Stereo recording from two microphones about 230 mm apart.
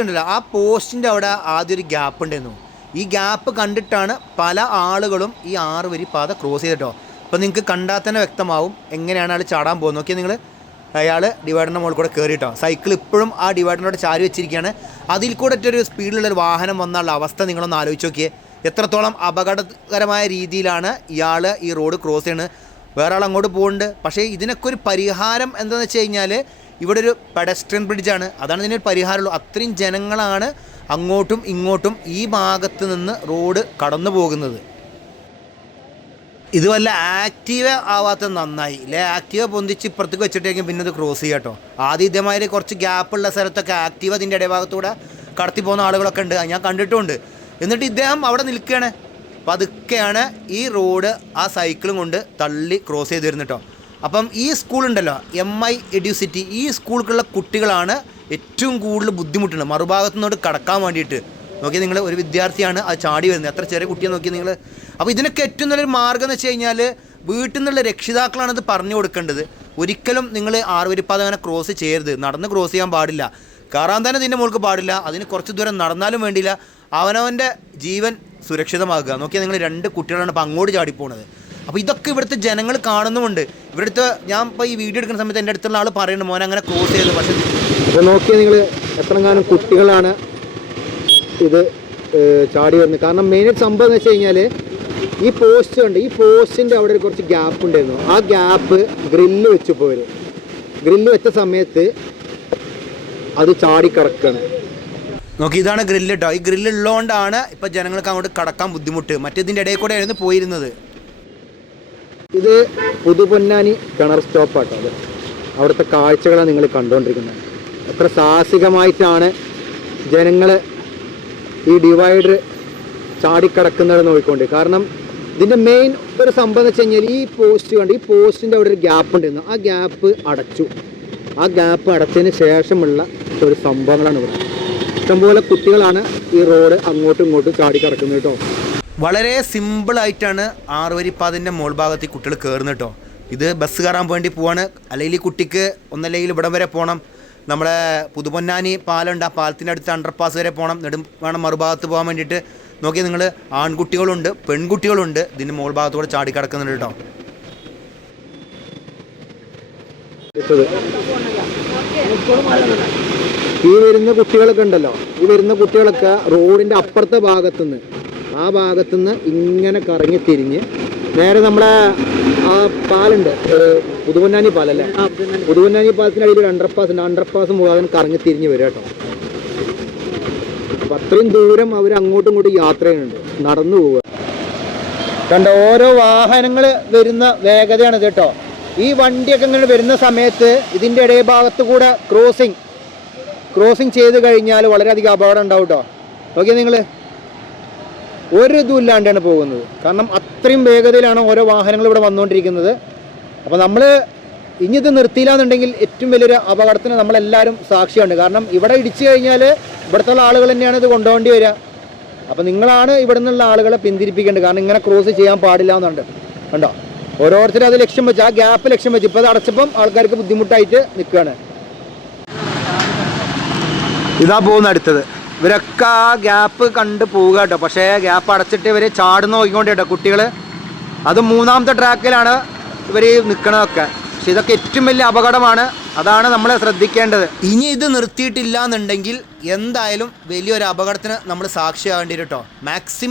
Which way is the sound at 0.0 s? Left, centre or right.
Centre.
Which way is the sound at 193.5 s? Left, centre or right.
Right.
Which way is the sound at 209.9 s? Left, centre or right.
Right.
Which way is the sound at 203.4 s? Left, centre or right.
Right.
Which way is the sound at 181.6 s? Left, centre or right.
Right.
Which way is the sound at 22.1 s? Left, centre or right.
Centre.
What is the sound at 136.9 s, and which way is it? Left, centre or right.
Speech, right.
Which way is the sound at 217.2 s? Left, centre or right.
Right.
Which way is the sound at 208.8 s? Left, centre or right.
Right.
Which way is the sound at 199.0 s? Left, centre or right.
Right.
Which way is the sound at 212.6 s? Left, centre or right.
Right.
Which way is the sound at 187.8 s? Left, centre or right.
Right.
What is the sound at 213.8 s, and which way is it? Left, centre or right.
Speech, right.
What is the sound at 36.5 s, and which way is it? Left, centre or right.
A man's voice, centre.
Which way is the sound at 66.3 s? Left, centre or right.
Centre.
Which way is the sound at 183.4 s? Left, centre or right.
Right.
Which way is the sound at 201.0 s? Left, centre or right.
Right.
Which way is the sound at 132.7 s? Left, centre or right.
Right.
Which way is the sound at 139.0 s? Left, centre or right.
Centre.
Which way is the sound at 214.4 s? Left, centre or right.
Right.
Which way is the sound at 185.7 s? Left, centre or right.
Right.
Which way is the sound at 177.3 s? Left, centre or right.
Right.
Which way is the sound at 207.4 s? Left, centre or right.
Right.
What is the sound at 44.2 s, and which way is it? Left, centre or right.
Speech, centre.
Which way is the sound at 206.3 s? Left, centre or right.
Right.